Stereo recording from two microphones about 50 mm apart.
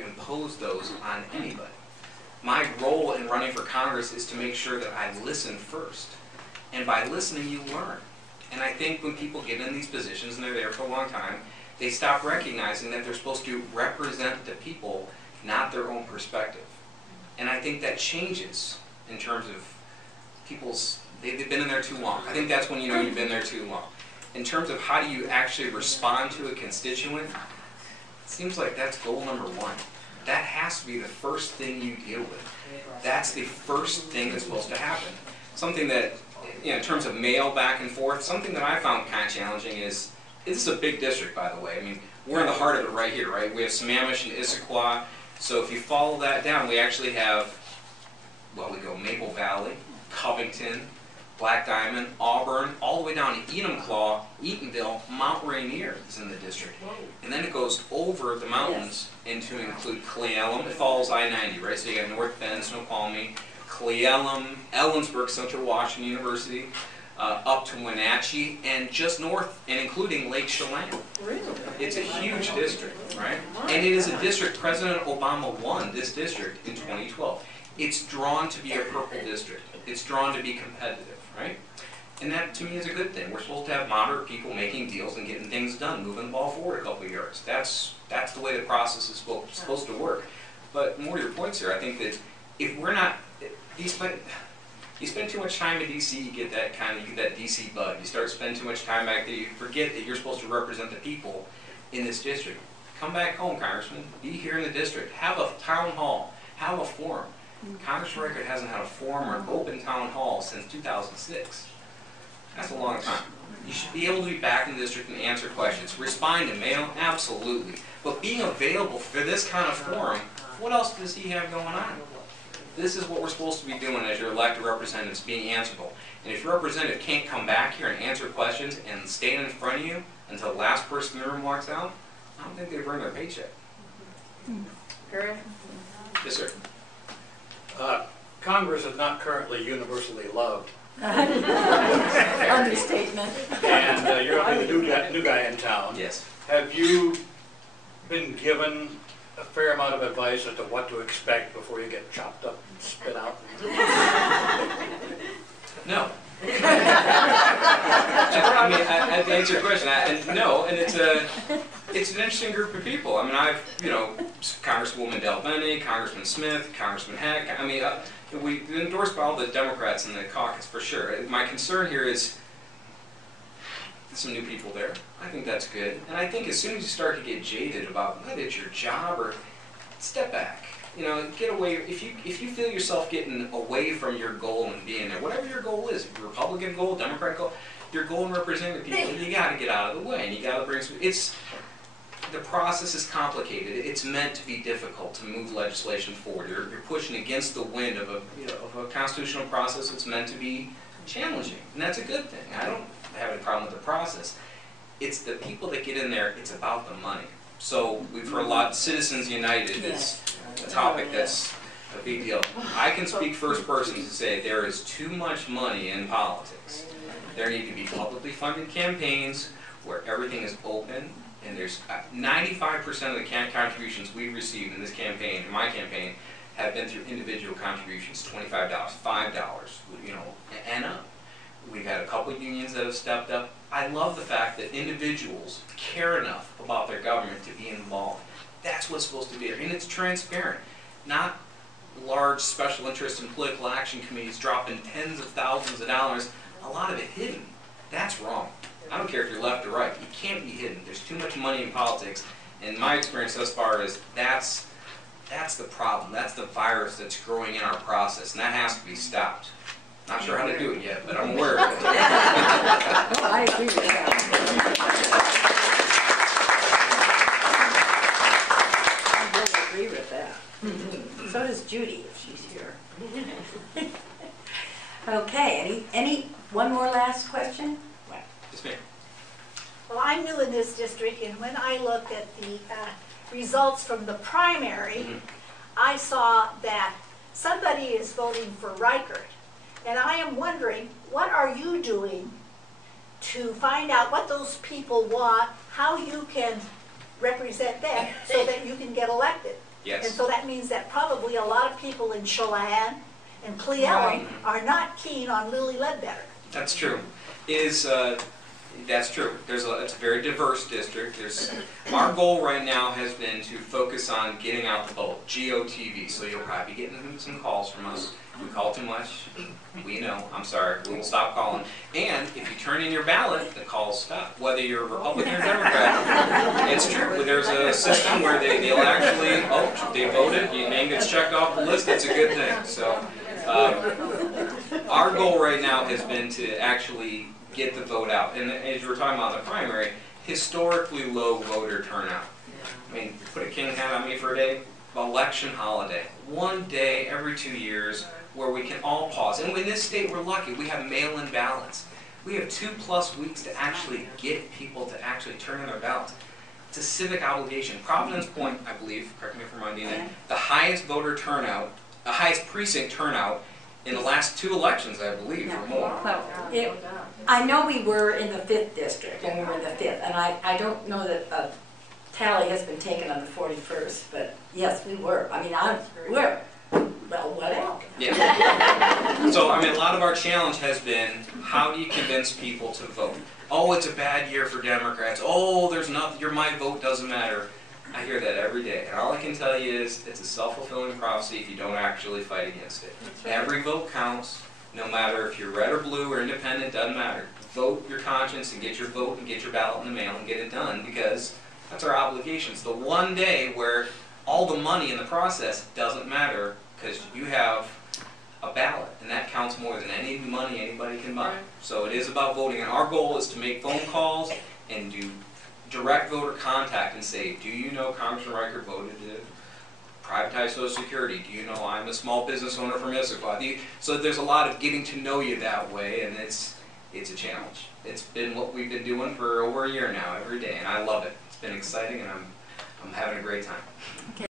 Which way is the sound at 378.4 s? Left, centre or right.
Centre.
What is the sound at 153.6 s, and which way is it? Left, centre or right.
Speech, centre.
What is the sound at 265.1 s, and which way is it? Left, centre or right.
Applause, centre.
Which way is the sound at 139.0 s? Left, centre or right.
Left.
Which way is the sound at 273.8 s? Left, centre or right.
Right.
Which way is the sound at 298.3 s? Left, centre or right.
Left.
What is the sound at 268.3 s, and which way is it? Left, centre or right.
Applause, centre.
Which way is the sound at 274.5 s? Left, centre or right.
Right.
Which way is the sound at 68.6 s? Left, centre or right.
Centre.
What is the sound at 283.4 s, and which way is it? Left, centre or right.
A woman's voice, left.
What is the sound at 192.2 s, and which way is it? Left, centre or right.
A man's voice, centre.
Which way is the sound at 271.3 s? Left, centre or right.
Right.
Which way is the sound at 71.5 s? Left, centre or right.
Centre.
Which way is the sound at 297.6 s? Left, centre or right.
Left.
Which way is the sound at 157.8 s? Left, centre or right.
Centre.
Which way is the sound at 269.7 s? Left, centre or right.
Centre.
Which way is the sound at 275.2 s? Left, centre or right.
Right.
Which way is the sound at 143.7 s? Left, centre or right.
Left.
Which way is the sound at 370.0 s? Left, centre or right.
Right.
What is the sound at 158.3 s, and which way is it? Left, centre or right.
Speech, centre.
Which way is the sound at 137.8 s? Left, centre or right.
Left.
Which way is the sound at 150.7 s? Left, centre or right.
Left.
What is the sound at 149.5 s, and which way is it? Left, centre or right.
A man's voice, left.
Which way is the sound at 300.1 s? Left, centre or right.
Left.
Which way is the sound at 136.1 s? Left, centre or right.
Right.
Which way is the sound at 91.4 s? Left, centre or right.
Centre.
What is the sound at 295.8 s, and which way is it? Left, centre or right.
A woman's voice, left.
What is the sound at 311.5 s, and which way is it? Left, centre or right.
Speech, centre.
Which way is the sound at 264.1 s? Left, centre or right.
Right.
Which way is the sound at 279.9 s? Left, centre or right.
Left.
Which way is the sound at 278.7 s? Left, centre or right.
Centre.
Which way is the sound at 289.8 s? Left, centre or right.
Left.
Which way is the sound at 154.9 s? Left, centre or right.
Centre.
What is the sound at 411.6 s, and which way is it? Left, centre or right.
Speech, centre.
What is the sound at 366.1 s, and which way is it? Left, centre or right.
A woman's voice, right.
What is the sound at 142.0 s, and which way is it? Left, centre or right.
Speech, centre.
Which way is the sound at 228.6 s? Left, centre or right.
Centre.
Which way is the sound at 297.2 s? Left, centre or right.
Left.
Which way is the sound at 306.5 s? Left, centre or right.
Centre.